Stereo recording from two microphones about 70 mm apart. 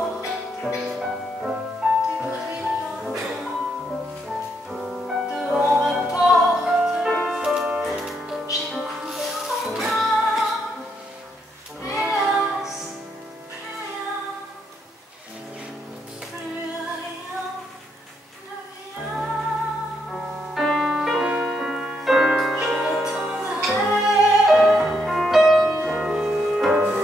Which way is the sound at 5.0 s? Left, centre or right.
Centre.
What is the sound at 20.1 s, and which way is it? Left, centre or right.
Music, centre.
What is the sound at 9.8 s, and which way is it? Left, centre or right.
Music, centre.